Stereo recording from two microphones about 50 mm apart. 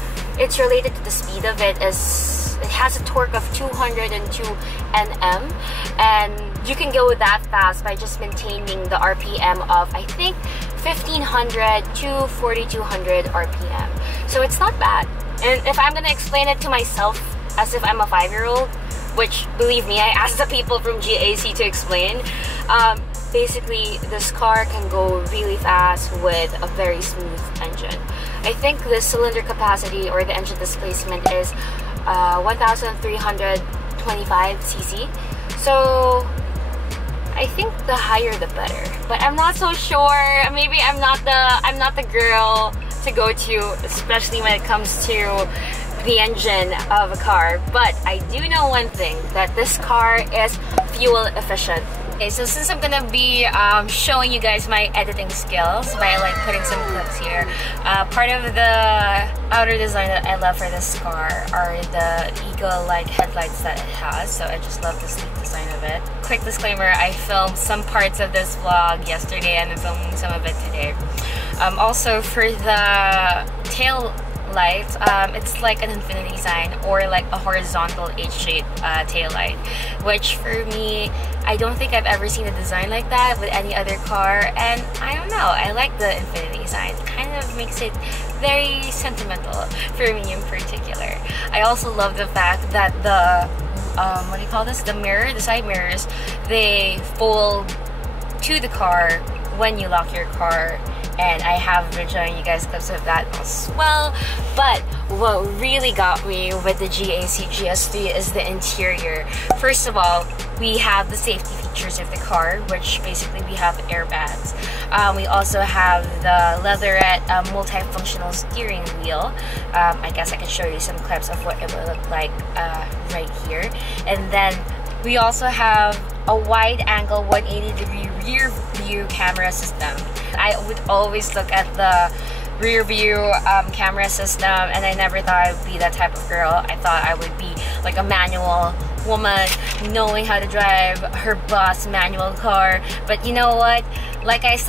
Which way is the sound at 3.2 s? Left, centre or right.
Centre.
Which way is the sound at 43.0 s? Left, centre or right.
Centre.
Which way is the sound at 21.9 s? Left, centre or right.
Centre.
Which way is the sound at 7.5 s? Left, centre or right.
Centre.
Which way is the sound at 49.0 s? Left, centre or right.
Centre.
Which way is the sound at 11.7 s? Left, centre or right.
Centre.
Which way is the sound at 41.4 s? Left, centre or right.
Centre.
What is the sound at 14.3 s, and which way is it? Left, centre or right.
Speech, centre.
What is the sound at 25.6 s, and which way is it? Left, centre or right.
A woman's voice, centre.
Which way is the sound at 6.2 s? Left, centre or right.
Centre.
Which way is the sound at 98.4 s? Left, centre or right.
Centre.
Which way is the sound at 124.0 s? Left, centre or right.
Centre.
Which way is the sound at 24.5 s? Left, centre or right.
Centre.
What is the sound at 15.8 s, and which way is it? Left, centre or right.
A woman's voice, left.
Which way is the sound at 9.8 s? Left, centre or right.
Centre.